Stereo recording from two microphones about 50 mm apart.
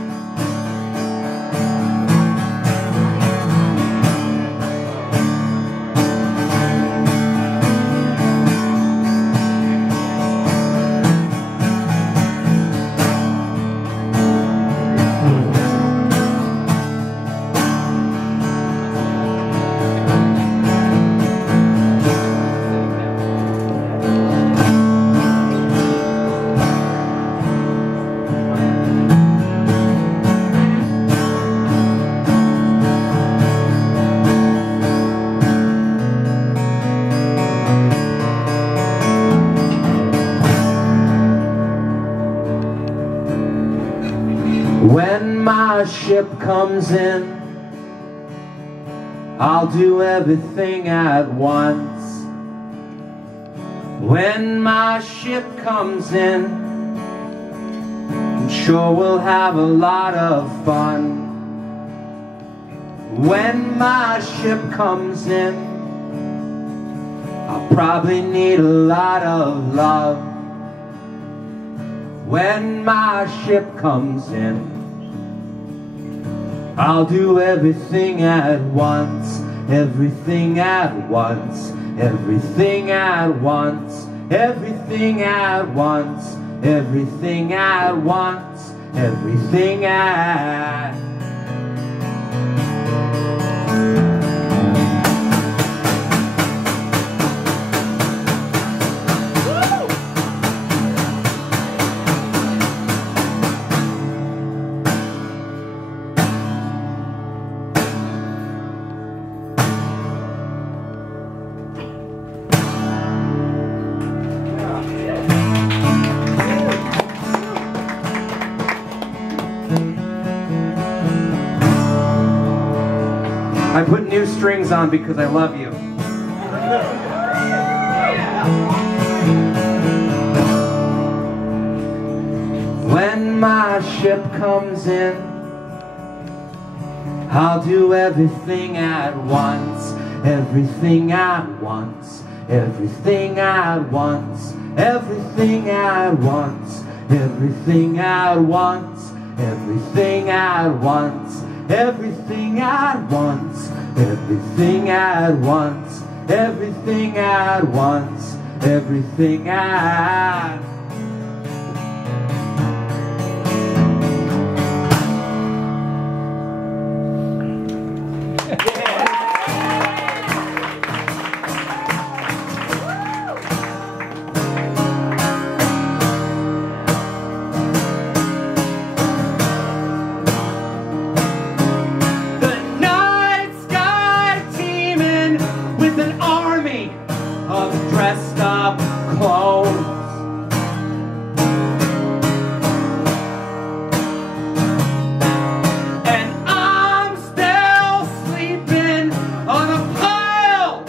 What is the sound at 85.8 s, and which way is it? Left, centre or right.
Music, centre.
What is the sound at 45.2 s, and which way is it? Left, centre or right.
Music, centre.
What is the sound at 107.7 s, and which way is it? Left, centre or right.
Music, centre.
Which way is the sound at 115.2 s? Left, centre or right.
Centre.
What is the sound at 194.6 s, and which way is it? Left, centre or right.
Music, centre.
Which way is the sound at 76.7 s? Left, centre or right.
Centre.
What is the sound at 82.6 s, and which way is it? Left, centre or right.
Music, centre.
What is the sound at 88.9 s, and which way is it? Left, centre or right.
Speech, centre.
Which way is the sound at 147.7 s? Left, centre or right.
Centre.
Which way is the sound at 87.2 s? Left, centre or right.
Centre.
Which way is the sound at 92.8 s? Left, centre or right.
Centre.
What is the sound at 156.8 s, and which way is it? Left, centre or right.
Music, centre.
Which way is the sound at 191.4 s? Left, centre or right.
Centre.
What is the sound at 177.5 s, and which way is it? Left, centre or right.
Music, centre.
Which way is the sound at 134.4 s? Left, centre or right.
Centre.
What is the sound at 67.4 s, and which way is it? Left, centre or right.
Music, centre.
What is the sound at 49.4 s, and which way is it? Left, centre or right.
Music, centre.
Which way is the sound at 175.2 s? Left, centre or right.
Centre.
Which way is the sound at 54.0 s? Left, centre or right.
Centre.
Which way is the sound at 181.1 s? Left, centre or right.
Centre.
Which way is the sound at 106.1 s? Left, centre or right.
Centre.